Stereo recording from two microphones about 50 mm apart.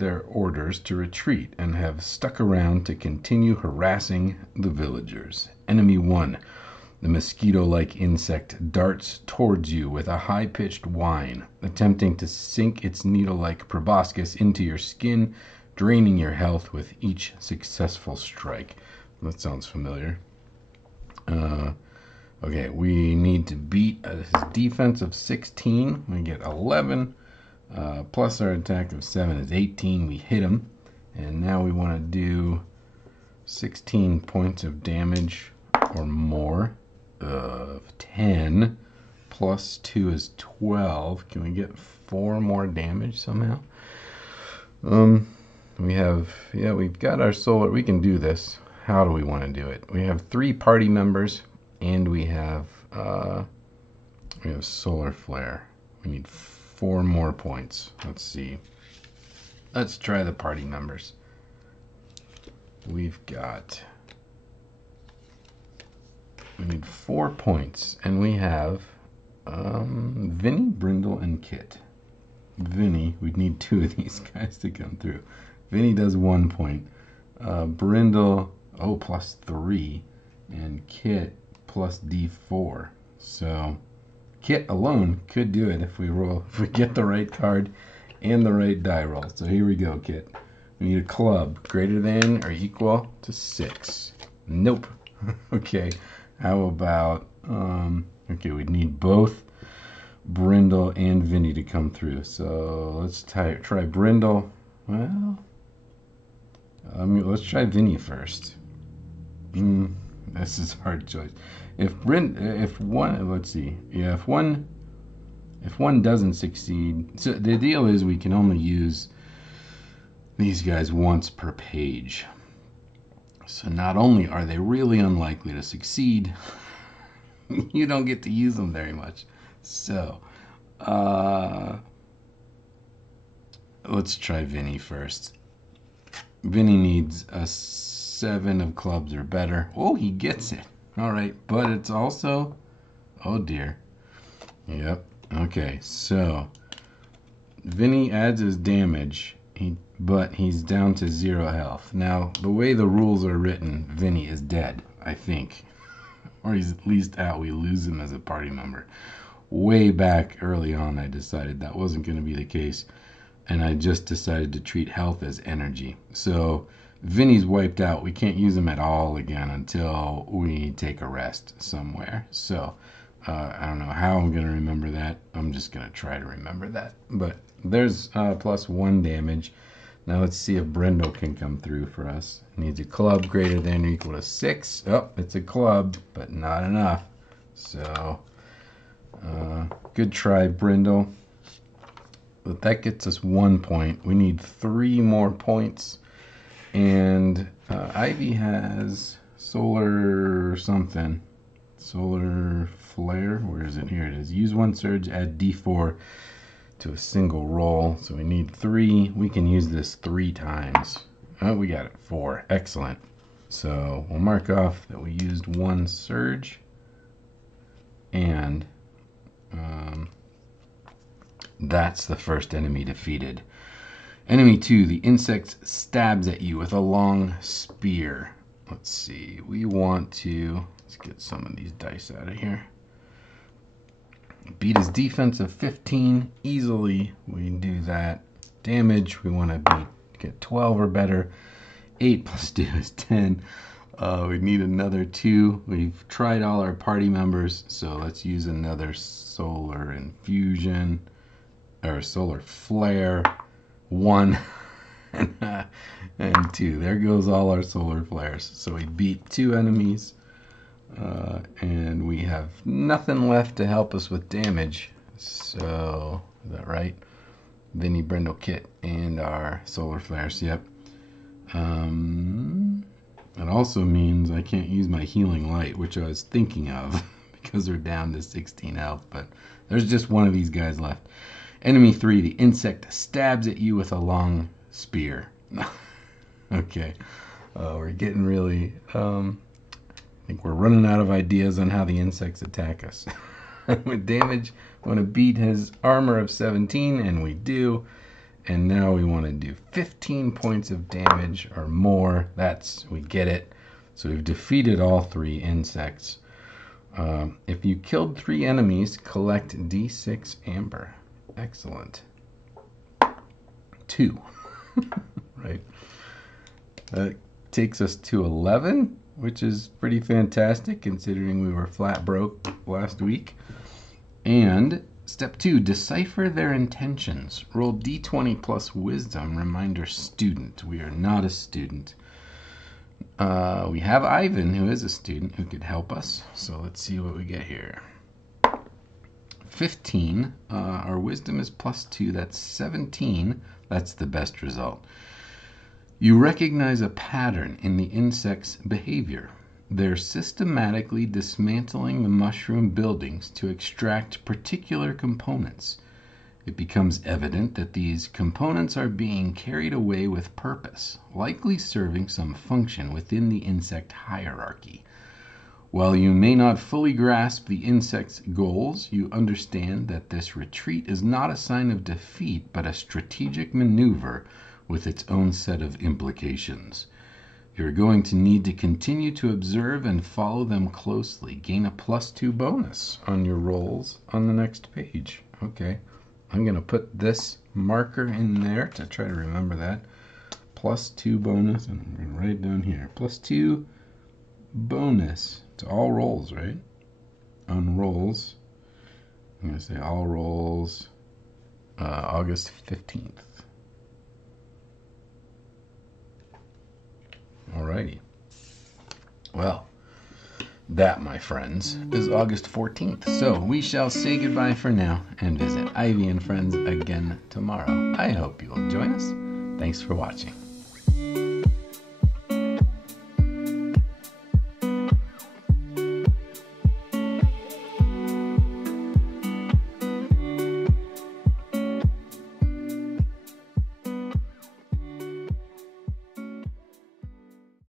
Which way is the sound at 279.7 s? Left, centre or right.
Right.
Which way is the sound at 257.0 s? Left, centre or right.
Right.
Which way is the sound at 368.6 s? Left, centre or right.
Right.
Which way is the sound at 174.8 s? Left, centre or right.
Centre.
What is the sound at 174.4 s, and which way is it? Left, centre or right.
Speech, right.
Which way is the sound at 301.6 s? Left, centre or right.
Right.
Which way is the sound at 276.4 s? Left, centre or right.
Centre.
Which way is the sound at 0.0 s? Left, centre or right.
Right.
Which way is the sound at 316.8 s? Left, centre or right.
Centre.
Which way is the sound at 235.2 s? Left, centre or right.
Right.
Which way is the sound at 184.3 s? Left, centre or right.
Centre.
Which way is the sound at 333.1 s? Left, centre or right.
Right.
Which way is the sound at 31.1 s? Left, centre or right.
Right.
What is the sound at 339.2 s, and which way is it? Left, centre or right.
Speech, centre.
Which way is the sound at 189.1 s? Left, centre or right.
Right.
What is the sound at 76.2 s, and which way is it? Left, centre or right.
Speech, right.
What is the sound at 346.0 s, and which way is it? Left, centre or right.
Speech, centre.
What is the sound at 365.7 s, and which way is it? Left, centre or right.
Speech, centre.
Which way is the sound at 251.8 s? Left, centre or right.
Centre.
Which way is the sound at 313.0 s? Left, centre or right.
Right.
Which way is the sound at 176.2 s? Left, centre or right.
Right.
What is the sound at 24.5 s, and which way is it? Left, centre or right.
Speech, right.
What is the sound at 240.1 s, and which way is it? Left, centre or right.
Speech, right.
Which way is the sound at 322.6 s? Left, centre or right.
Centre.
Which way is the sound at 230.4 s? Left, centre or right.
Centre.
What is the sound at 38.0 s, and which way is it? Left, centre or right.
Speech, centre.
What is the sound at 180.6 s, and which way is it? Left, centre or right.
Speech, right.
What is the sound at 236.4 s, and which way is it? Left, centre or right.
Speech, centre.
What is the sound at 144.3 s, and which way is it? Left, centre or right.
Tick-tock, right.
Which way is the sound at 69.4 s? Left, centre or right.
Right.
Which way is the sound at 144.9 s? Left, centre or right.
Centre.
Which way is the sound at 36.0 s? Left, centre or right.
Right.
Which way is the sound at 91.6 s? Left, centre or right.
Right.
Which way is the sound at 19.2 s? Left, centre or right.
Centre.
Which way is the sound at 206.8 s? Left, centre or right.
Right.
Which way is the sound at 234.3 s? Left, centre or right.
Centre.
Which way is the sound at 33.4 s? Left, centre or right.
Centre.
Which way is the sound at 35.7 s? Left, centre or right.
Right.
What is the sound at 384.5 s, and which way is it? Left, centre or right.
Speech, centre.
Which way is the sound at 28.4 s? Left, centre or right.
Right.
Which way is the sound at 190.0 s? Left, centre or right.
Centre.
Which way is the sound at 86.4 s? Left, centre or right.
Centre.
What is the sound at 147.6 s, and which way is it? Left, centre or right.
Speech, centre.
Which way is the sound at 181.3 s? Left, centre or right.
Right.